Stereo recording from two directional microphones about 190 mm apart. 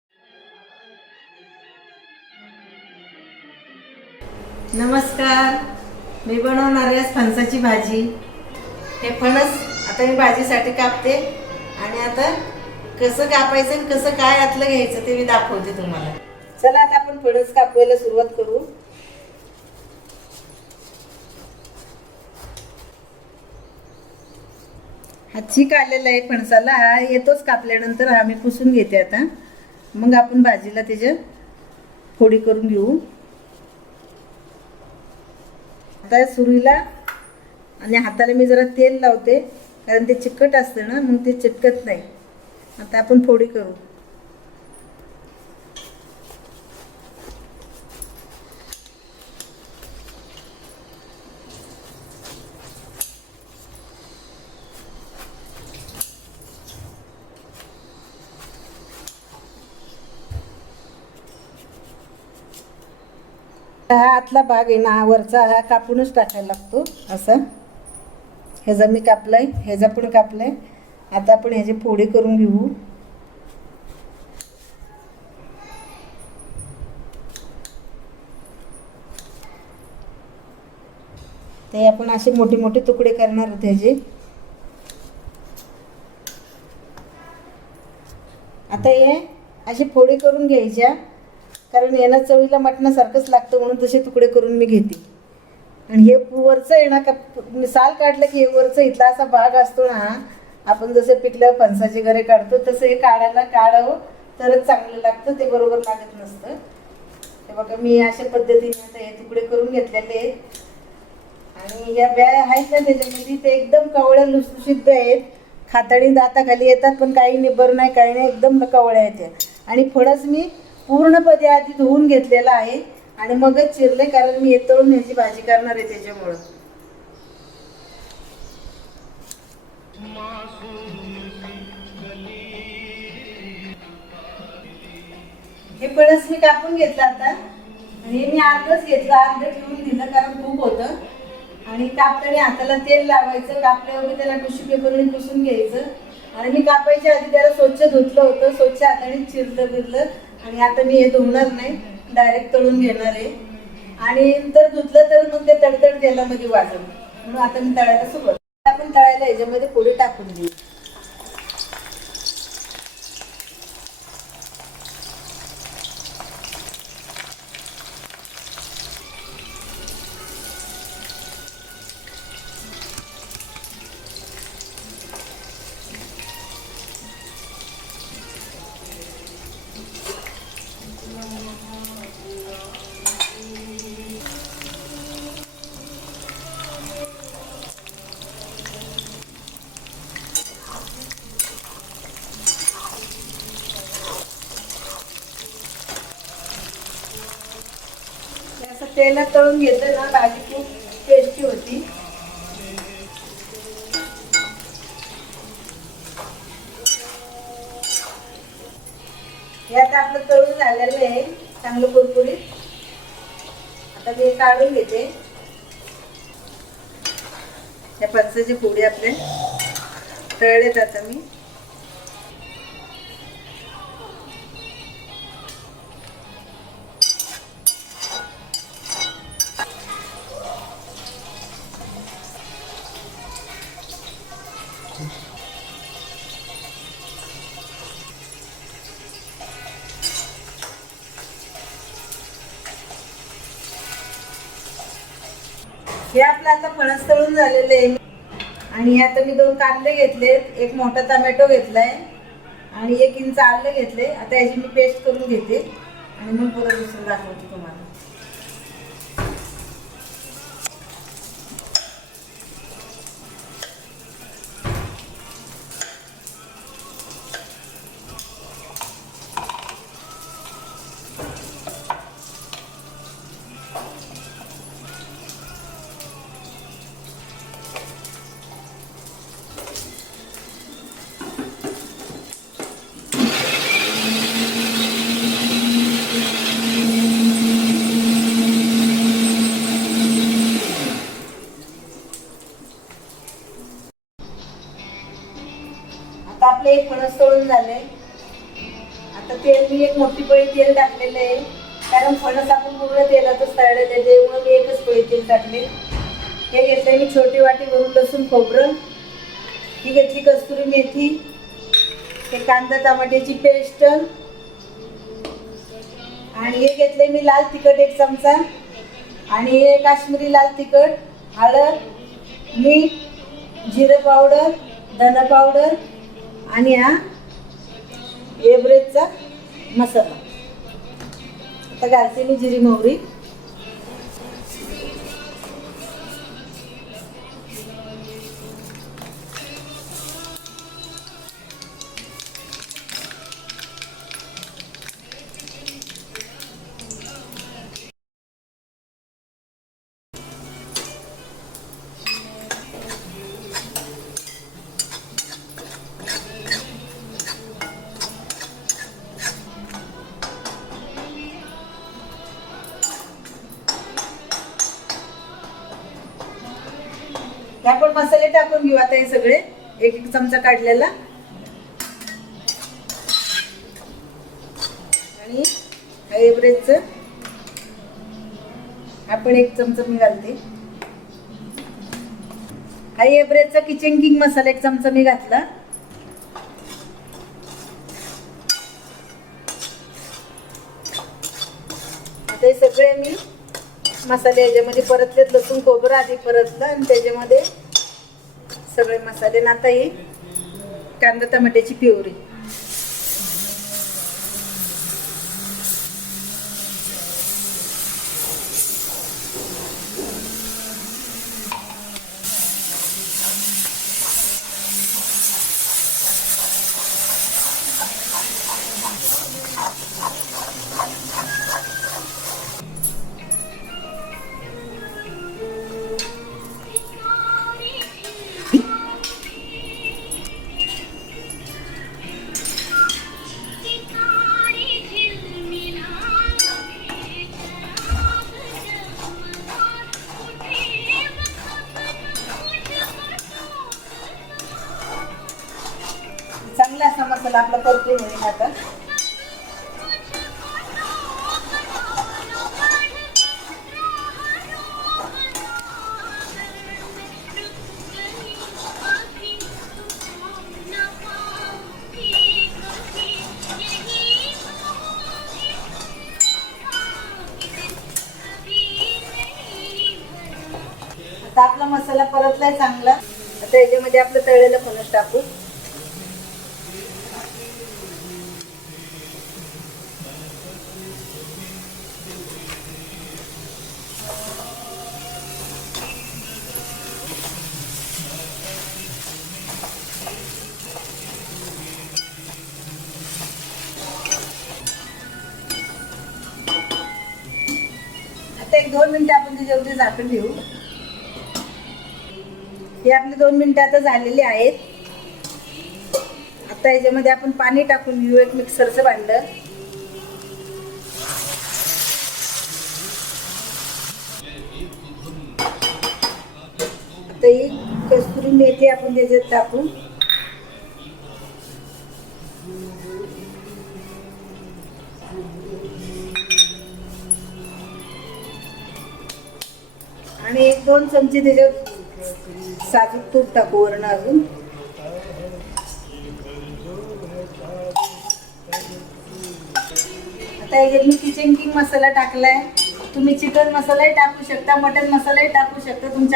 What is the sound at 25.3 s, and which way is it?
A woman's voice, 45° left (ahead or behind).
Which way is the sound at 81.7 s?
35° right (ahead or behind).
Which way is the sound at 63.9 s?
25° right (ahead or behind).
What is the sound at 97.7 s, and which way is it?
A woman's voice, 20° right (ahead or behind).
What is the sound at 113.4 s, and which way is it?
A woman's voice, 10° right (ahead or behind).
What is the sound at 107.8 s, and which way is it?
A woman's voice, 5° right (ahead or behind).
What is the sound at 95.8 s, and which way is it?
A woman's voice, 40° right (ahead or behind).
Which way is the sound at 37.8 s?
65° left (ahead or behind).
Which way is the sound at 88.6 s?
30° right (ahead or behind).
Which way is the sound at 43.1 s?
60° left (ahead or behind).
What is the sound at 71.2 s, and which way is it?
A woman's voice, 40° right (ahead or behind).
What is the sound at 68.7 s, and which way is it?
A woman's voice, 45° right (ahead or behind).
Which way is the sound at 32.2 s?
40° left (ahead or behind).